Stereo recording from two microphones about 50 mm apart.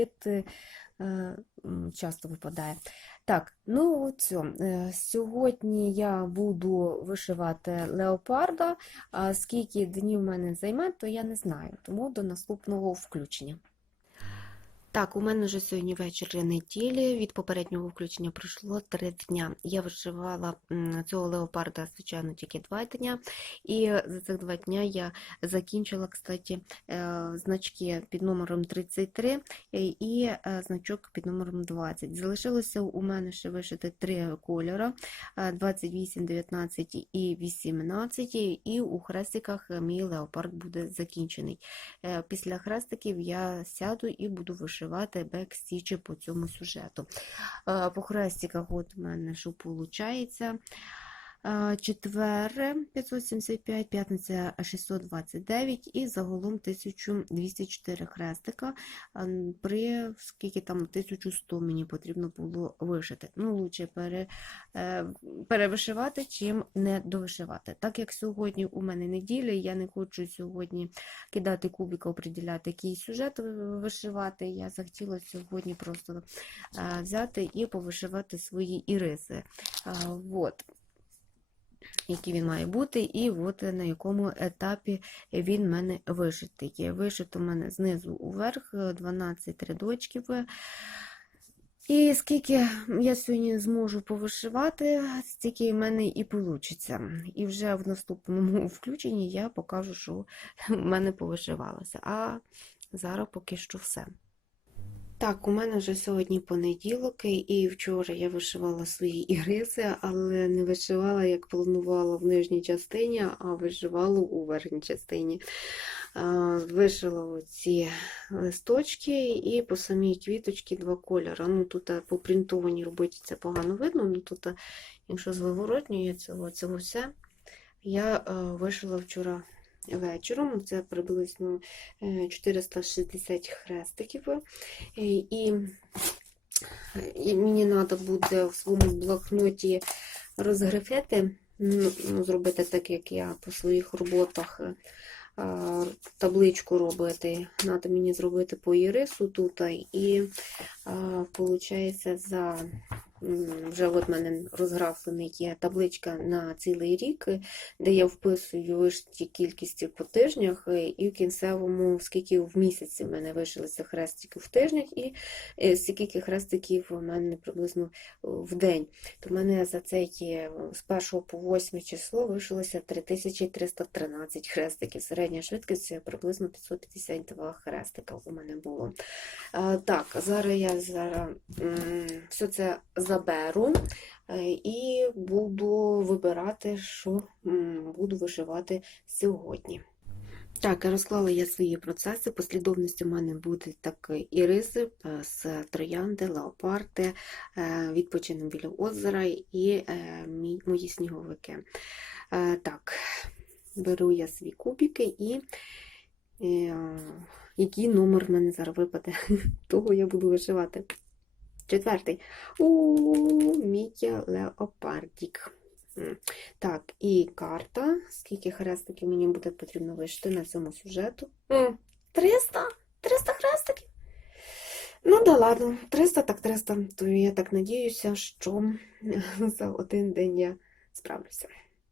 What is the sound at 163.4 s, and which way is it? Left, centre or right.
Speech, right.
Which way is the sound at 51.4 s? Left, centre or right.
Right.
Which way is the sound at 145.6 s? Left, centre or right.
Right.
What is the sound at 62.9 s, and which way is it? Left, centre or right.
Speech, right.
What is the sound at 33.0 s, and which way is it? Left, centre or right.
A woman's voice, right.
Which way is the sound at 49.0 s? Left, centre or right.
Right.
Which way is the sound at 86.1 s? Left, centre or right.
Right.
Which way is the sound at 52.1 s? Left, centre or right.
Right.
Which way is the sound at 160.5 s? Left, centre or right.
Right.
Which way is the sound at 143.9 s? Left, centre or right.
Right.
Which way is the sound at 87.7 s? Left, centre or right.
Right.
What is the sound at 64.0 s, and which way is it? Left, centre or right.
Speech, right.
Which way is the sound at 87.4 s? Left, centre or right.
Right.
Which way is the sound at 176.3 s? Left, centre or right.
Right.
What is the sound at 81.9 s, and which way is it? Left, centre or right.
Speech, right.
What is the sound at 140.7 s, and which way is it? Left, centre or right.
Music, right.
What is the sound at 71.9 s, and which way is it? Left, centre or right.
Speech, right.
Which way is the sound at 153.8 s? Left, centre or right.
Right.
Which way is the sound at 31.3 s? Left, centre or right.
Right.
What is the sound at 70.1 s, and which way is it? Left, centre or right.
Speech, right.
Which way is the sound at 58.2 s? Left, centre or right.
Right.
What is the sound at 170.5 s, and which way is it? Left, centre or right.
Speech, right.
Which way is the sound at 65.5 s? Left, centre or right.
Right.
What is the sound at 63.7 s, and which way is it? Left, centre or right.
Speech, right.